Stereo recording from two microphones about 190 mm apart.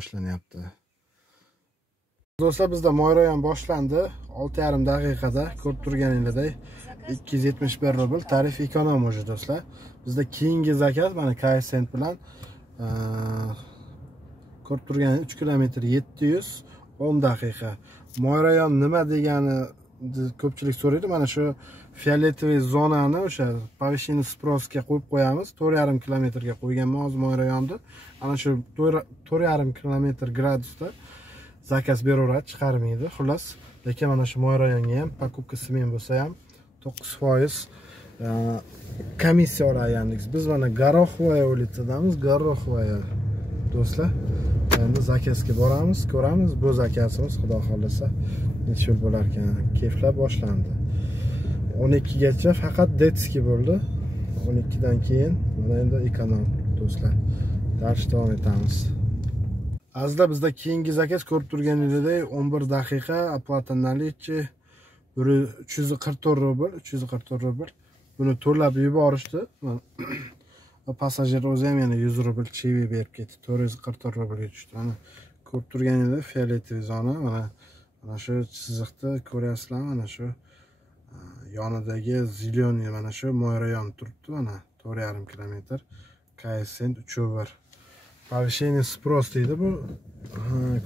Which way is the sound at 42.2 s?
20° right (ahead or behind).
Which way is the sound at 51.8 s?
15° right (ahead or behind).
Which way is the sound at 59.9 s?
10° right (ahead or behind).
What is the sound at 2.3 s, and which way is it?
Speech, 10° right (ahead or behind).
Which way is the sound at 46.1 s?
15° right (ahead or behind).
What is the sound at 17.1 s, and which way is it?
Speech, 10° right (ahead or behind).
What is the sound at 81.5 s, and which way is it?
Speech, centre (ahead or behind).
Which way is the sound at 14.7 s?
25° right (ahead or behind).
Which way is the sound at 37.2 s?
5° right (ahead or behind).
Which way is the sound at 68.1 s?
10° right (ahead or behind).